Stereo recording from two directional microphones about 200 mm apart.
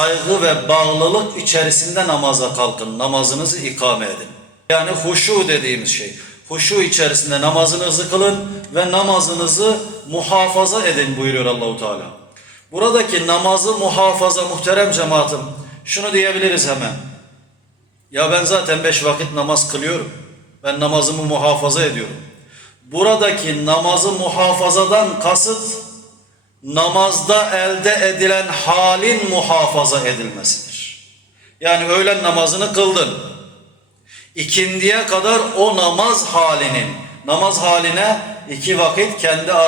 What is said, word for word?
saygı ve bağlılık içerisinde namaza kalkın, namazınızı ikame edin. Yani huşu dediğimiz şey. Huşu içerisinde namazınızı kılın ve namazınızı muhafaza edin buyuruyor Allah-u Teala. Buradaki namazı muhafaza muhterem cemaatim, şunu diyebiliriz hemen. Ya ben zaten beş vakit namaz kılıyorum. Ben namazımı muhafaza ediyorum. Buradaki namazı muhafazadan kasıt, namazda elde edilen halin muhafaza edilmesidir. Yani öğlen namazını kıldın. İkindiye kadar o namaz halinin, namaz haline iki vakit kendi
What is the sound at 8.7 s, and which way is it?
A man's voice, 20° left (ahead or behind).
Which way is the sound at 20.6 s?
5° left (ahead or behind).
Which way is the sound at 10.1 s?
10° left (ahead or behind).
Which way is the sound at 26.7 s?
5° left (ahead or behind).